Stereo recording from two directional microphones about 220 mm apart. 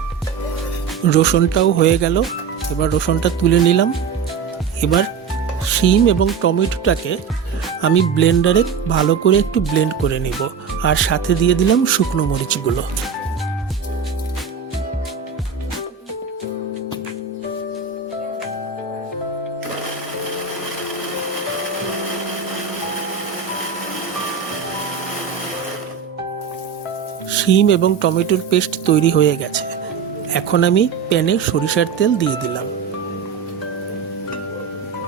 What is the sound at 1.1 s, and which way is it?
Speech, 50° left (ahead or behind).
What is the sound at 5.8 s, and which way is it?
Music, 60° left (ahead or behind).